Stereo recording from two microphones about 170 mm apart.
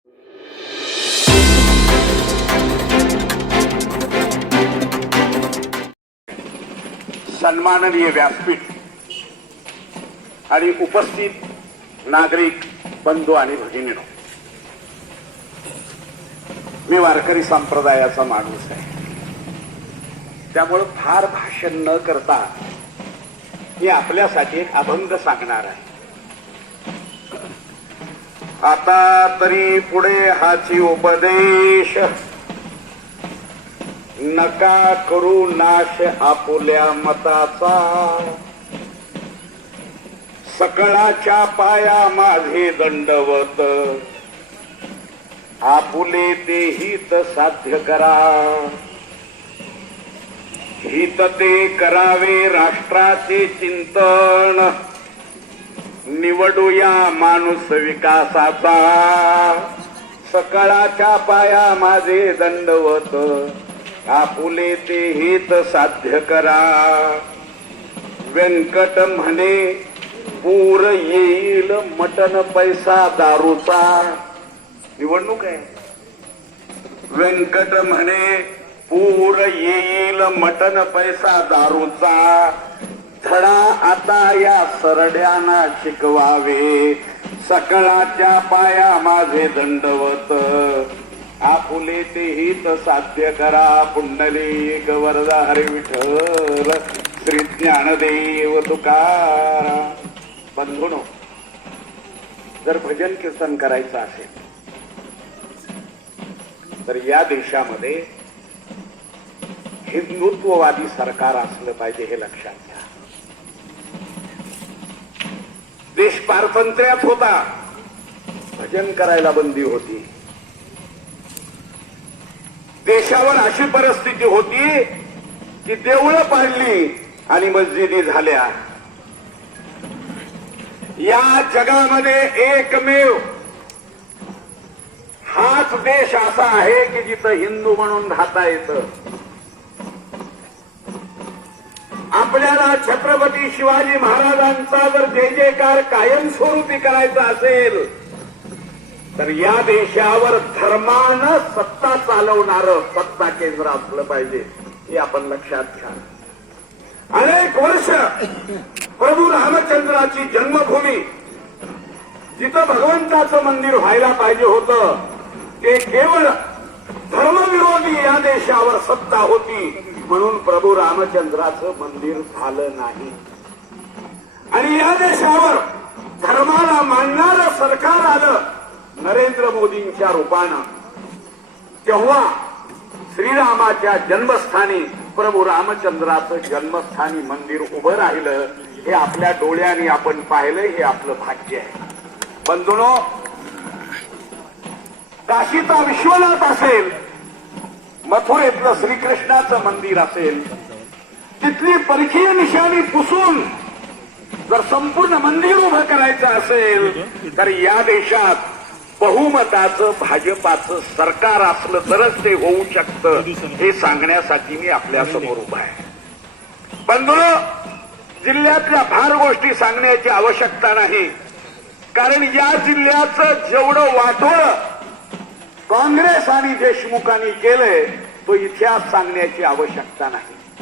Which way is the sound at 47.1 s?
40° right (ahead or behind).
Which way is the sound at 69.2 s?
45° right (ahead or behind).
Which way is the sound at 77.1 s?
40° right (ahead or behind).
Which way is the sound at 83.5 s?
40° right (ahead or behind).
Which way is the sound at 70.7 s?
50° right (ahead or behind).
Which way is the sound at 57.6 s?
55° right (ahead or behind).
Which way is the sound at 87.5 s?
30° right (ahead or behind).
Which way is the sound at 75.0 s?
55° right (ahead or behind).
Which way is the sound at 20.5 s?
35° right (ahead or behind).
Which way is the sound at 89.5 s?
45° right (ahead or behind).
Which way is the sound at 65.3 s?
45° right (ahead or behind).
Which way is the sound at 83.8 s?
65° right (ahead or behind).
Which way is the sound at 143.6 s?
40° right (ahead or behind).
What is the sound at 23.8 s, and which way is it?
Speech, 50° right (ahead or behind).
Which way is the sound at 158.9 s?
40° right (ahead or behind).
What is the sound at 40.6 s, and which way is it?
Speech, 45° right (ahead or behind).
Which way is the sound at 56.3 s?
45° right (ahead or behind).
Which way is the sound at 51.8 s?
45° right (ahead or behind).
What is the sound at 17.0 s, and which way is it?
A man's voice, 30° right (ahead or behind).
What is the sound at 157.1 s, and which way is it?
A man's voice, 40° right (ahead or behind).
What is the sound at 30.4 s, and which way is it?
Speech, 45° right (ahead or behind).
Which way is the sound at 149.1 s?
35° right (ahead or behind).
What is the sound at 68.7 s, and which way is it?
A man's voice, 45° right (ahead or behind).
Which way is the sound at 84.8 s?
35° right (ahead or behind).